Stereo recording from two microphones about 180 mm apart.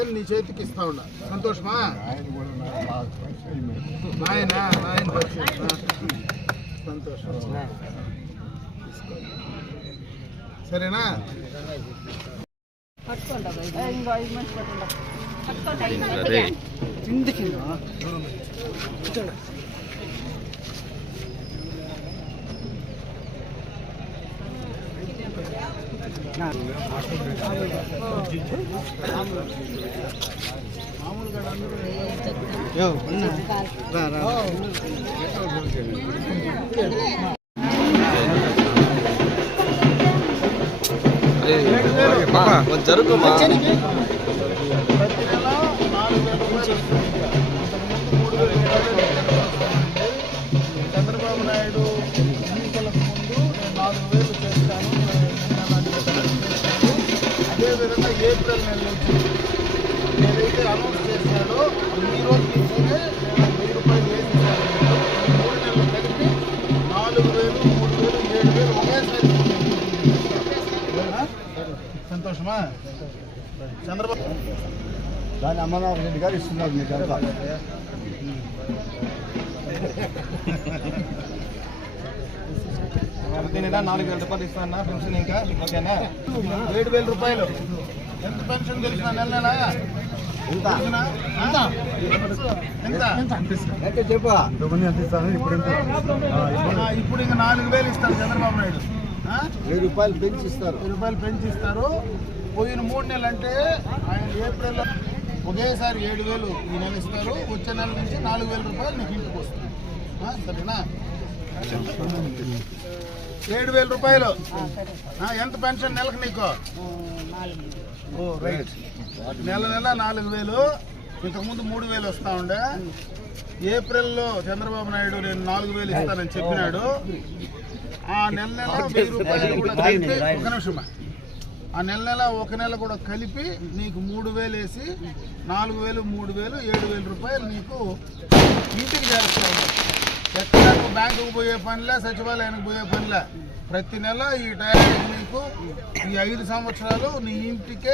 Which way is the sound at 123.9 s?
20° left (ahead or behind).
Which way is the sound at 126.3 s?
5° left (ahead or behind).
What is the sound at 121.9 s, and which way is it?
Speech, 20° left (ahead or behind).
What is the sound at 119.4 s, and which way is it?
Speech, 15° left (ahead or behind).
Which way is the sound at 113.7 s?
15° left (ahead or behind).